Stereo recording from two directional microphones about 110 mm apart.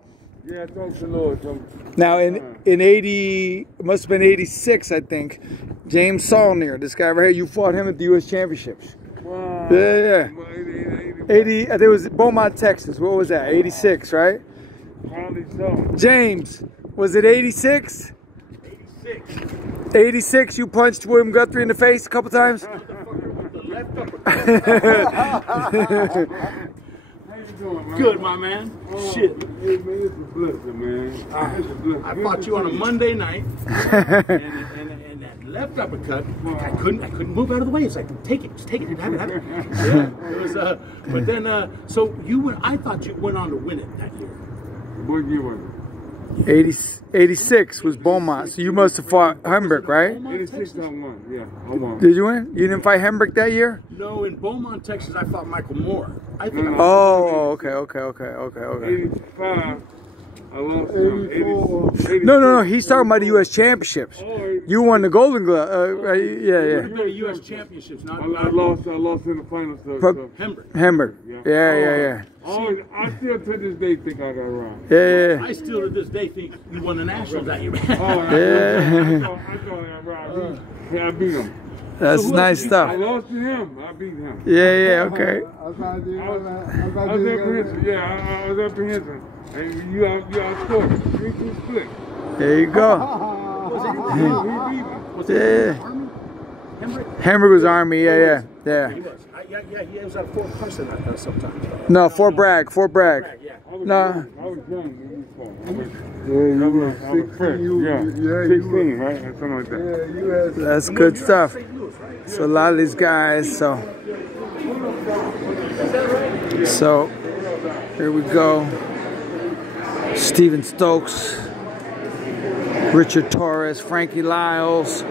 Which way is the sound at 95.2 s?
5° left (ahead or behind).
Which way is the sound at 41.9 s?
45° left (ahead or behind).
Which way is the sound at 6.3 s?
40° left (ahead or behind).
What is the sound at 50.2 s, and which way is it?
Speech, 45° left (ahead or behind).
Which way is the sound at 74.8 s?
15° left (ahead or behind).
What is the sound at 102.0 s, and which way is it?
Speech, 30° left (ahead or behind).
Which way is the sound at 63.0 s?
30° left (ahead or behind).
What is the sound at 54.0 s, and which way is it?
Speech, 40° left (ahead or behind).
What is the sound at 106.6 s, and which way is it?
A man's voice, 40° left (ahead or behind).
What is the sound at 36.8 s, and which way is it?
Speech, 45° left (ahead or behind).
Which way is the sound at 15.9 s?
35° left (ahead or behind).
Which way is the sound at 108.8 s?
15° left (ahead or behind).